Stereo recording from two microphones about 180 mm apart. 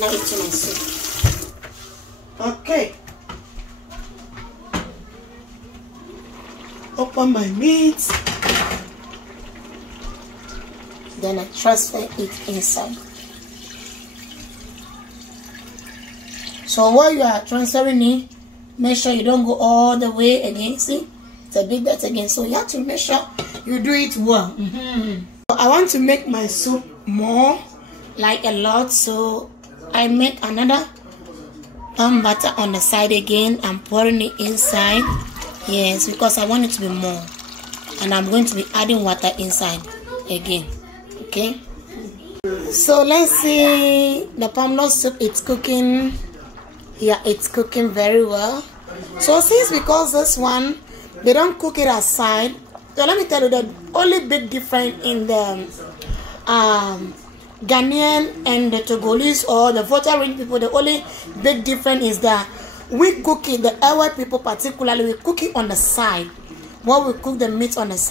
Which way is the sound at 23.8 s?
60° left (ahead or behind).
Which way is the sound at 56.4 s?
25° left (ahead or behind).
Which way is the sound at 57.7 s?
20° left (ahead or behind).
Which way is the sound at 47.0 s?
15° left (ahead or behind).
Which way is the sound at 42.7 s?
25° left (ahead or behind).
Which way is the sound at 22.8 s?
35° left (ahead or behind).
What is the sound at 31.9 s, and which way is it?
A woman's voice, 40° left (ahead or behind).